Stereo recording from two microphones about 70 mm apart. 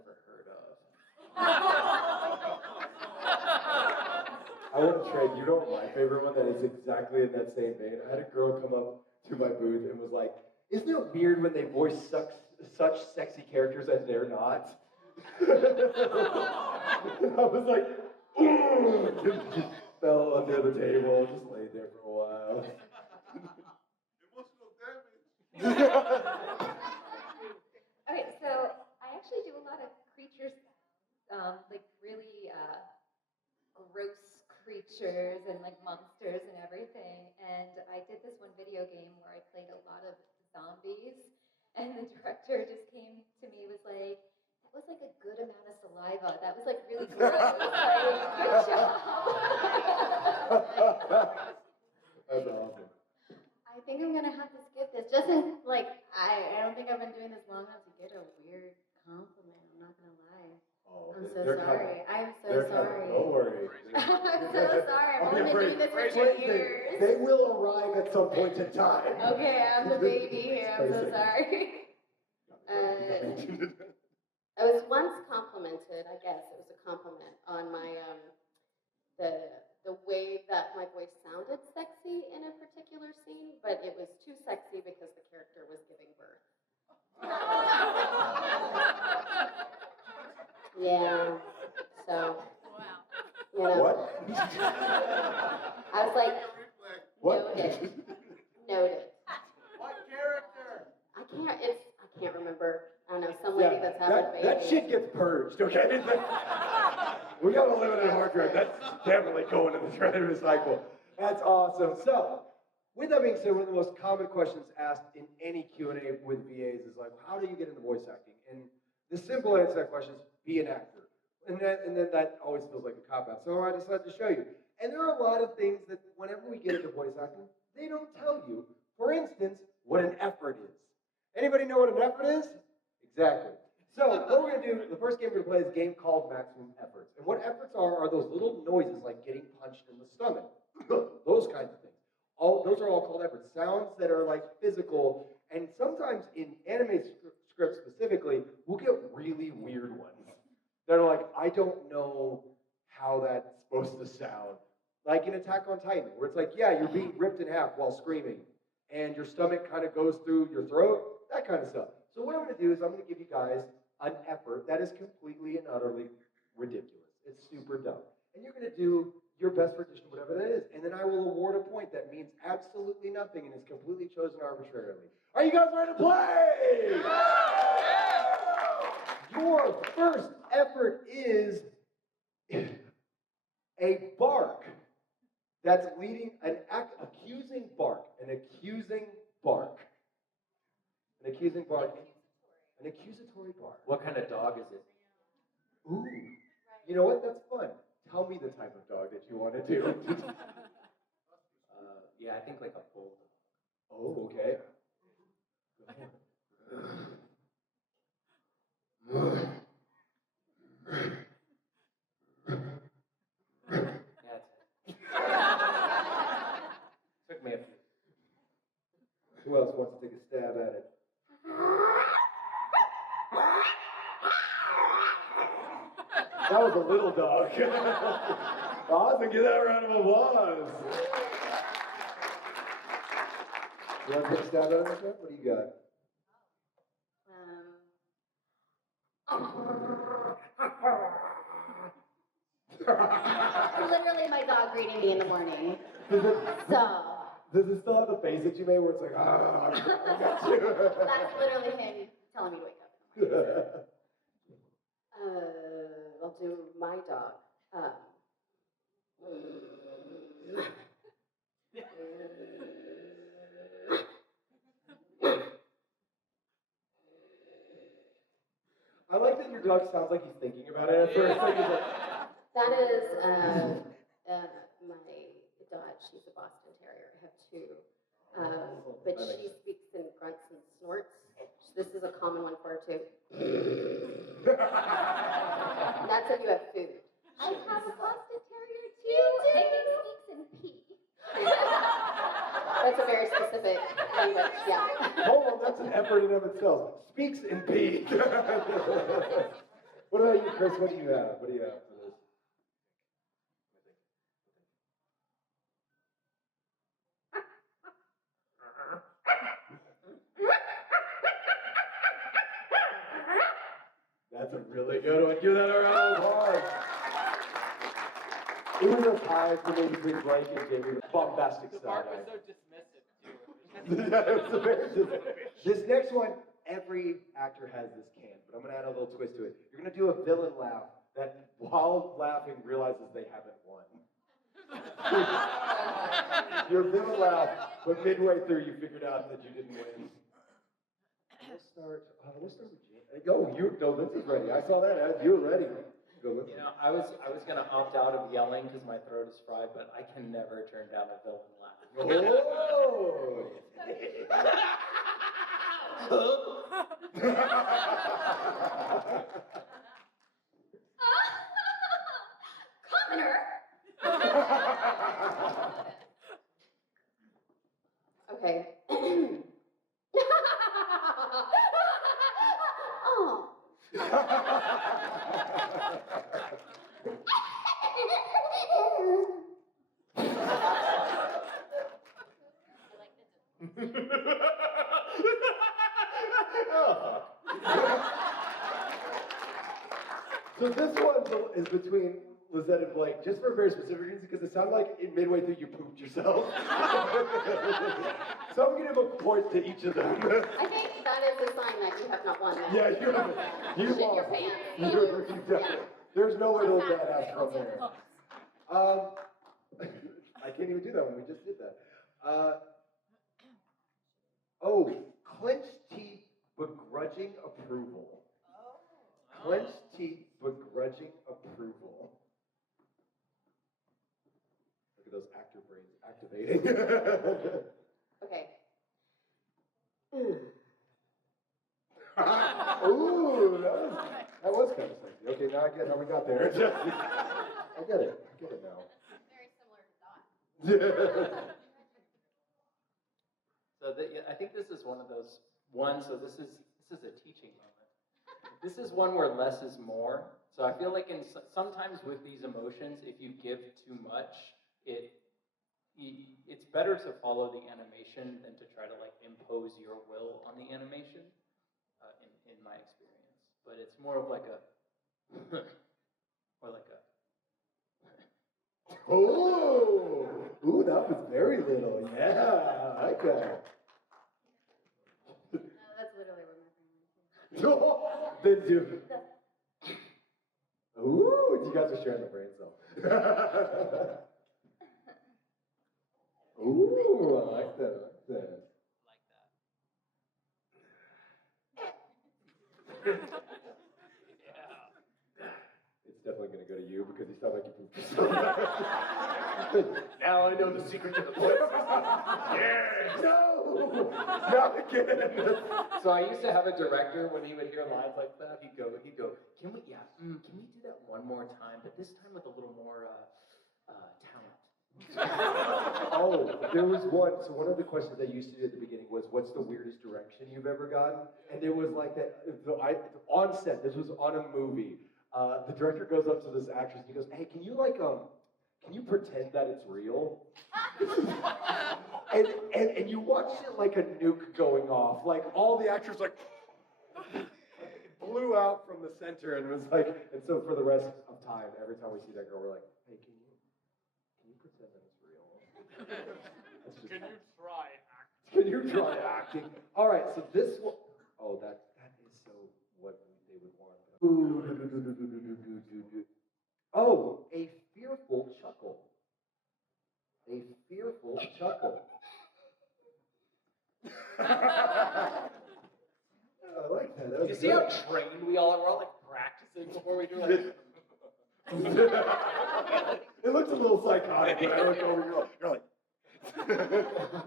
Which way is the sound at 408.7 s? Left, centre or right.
Left.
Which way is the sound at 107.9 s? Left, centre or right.
Left.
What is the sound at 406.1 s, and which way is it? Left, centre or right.
A man's voice, left.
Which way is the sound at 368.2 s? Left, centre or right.
Left.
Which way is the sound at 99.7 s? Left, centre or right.
Right.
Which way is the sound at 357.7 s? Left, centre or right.
Right.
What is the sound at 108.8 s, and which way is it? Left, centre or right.
A man's voice, centre.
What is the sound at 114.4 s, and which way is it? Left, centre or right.
A man's voice, centre.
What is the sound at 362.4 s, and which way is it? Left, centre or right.
Laughter, left.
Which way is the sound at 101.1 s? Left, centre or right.
Left.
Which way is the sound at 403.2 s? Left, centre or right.
Right.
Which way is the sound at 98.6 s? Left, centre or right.
Left.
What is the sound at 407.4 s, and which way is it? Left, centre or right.
Speech, left.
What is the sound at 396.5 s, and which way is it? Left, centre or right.
Speech, centre.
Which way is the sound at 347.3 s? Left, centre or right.
Left.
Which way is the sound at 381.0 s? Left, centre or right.
Right.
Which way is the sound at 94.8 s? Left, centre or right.
Right.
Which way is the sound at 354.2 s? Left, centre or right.
Left.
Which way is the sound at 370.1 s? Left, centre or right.
Left.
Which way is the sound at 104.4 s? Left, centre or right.
Left.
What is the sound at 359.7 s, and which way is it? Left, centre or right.
Chuckle, right.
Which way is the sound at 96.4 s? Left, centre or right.
Right.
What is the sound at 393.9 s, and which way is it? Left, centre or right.
A man's voice, left.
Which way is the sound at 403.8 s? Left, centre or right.
Left.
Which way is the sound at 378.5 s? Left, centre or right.
Left.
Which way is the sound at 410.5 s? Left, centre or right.
Left.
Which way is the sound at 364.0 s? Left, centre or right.
Right.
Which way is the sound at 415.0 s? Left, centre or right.
Left.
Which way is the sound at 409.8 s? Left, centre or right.
Left.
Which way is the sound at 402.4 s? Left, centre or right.
Left.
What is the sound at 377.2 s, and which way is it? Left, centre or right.
Dog, left.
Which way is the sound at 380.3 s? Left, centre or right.
Right.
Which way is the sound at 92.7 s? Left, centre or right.
Right.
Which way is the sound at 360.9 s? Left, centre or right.
Left.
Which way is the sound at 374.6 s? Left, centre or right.
Right.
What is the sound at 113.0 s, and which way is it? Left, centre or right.
Speech, left.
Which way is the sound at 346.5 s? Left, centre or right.
Left.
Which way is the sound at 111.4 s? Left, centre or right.
Left.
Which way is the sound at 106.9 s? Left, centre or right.
Centre.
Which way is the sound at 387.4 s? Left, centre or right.
Right.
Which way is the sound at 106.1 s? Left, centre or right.
Right.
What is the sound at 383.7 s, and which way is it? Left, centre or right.
Laughter, left.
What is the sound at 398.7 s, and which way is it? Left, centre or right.
A man's voice, left.